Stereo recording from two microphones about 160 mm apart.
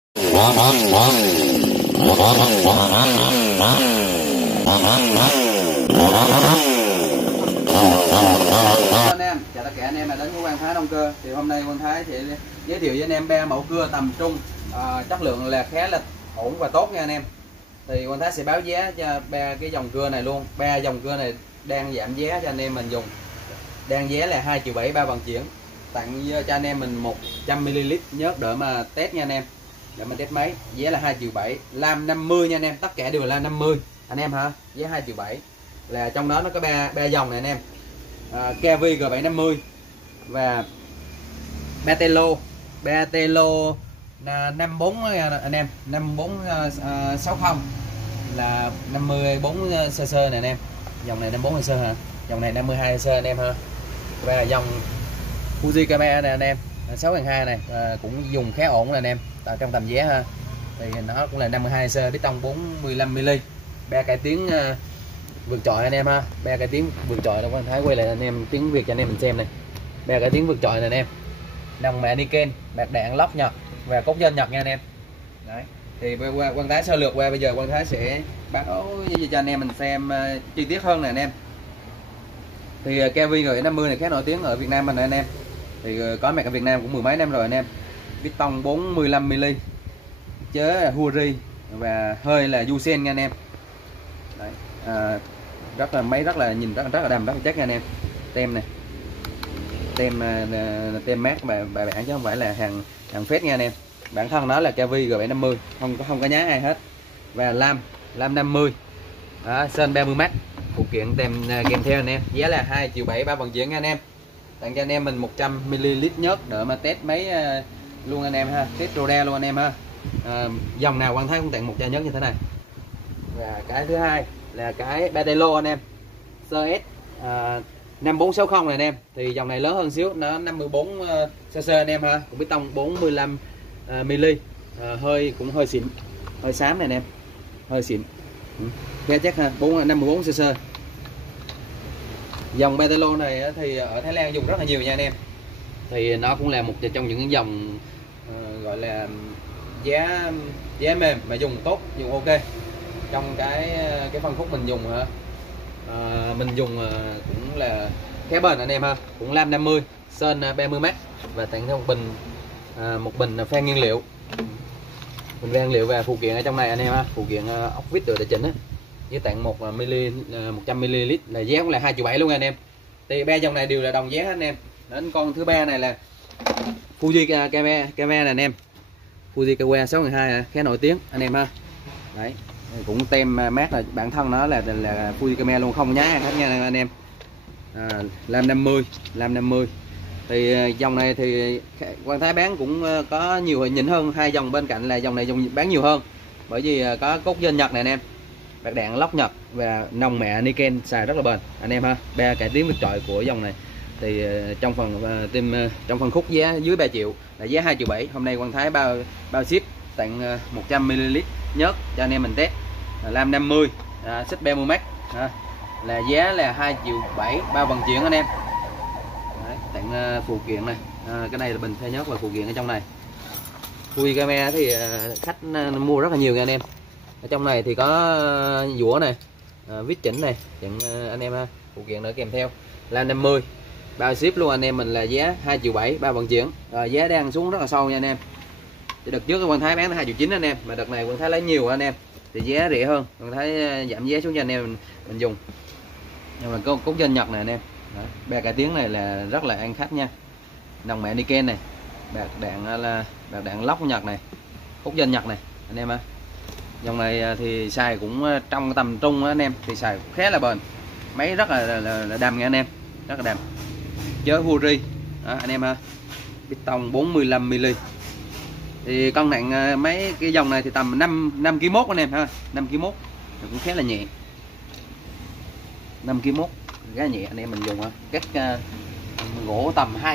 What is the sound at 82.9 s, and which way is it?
Speech, 15° right (ahead or behind).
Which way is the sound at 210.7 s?
Centre (ahead or behind).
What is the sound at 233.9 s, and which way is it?
Speech, 20° right (ahead or behind).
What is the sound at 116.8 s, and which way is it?
A man's voice, 20° right (ahead or behind).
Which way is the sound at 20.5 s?
35° right (ahead or behind).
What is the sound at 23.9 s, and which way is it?
Speech, 35° right (ahead or behind).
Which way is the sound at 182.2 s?
45° right (ahead or behind).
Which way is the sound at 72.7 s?
60° right (ahead or behind).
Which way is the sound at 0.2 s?
30° left (ahead or behind).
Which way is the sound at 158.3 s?
25° right (ahead or behind).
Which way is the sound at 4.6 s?
15° left (ahead or behind).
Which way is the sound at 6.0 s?
15° right (ahead or behind).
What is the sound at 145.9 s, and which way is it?
A man's voice, 40° right (ahead or behind).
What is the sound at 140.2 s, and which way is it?
A man's voice, 50° right (ahead or behind).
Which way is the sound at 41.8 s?
60° right (ahead or behind).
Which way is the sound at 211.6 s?
15° right (ahead or behind).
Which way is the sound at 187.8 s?
75° right (ahead or behind).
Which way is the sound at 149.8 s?
45° right (ahead or behind).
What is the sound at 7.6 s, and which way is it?
Speech, centre (ahead or behind).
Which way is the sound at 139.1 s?
45° right (ahead or behind).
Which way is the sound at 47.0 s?
45° right (ahead or behind).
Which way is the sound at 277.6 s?
10° left (ahead or behind).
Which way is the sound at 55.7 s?
70° right (ahead or behind).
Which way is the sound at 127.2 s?
35° right (ahead or behind).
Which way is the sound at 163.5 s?
15° right (ahead or behind).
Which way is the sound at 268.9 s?
5° right (ahead or behind).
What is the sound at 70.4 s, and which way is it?
Speech, 50° right (ahead or behind).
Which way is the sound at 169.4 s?
20° right (ahead or behind).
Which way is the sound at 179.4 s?
80° right.